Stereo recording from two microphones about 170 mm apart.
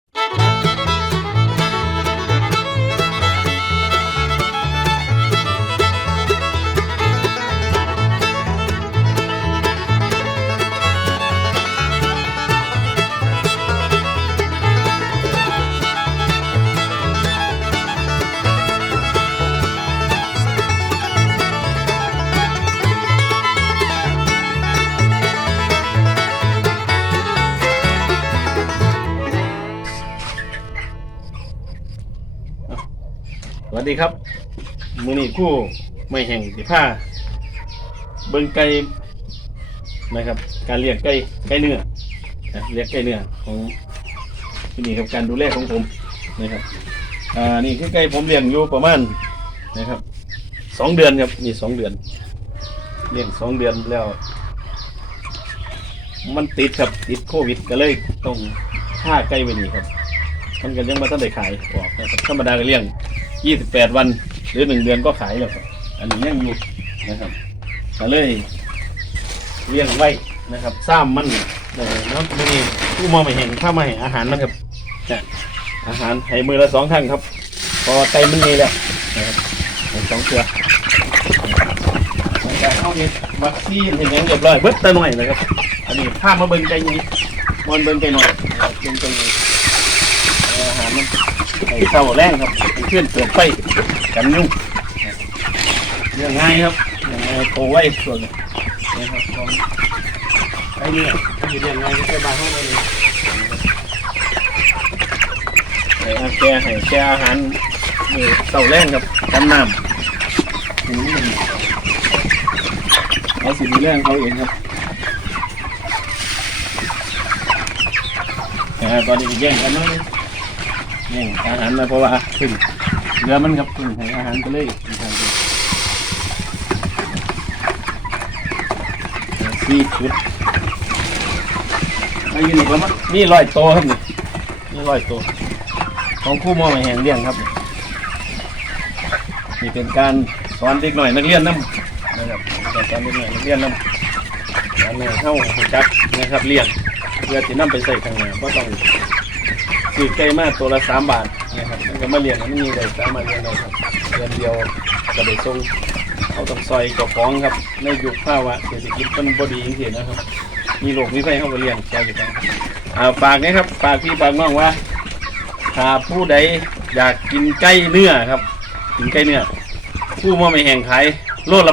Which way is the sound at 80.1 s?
Centre (ahead or behind).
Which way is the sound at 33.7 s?
5° right (ahead or behind).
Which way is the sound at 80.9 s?
20° left (ahead or behind).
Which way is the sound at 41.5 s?
5° right (ahead or behind).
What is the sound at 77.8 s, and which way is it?
Speech, centre (ahead or behind).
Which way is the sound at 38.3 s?
5° right (ahead or behind).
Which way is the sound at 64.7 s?
35° right (ahead or behind).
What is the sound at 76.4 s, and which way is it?
Speech, 20° right (ahead or behind).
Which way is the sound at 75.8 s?
5° right (ahead or behind).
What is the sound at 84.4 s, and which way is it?
Speech, 20° right (ahead or behind).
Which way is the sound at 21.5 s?
Centre (ahead or behind).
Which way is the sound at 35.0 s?
10° right (ahead or behind).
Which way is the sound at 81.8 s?
10° left (ahead or behind).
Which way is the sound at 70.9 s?
Centre (ahead or behind).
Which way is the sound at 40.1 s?
5° right (ahead or behind).